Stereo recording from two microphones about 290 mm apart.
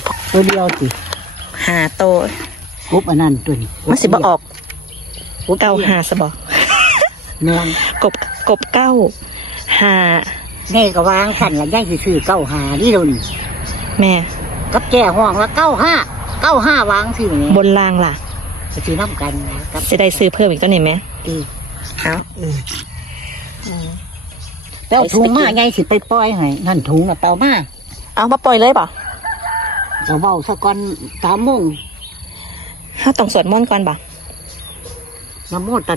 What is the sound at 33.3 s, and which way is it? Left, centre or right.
Speech, right.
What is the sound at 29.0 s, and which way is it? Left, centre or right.
Chicken, right.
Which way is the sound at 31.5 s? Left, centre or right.
Right.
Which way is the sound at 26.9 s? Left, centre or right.
Right.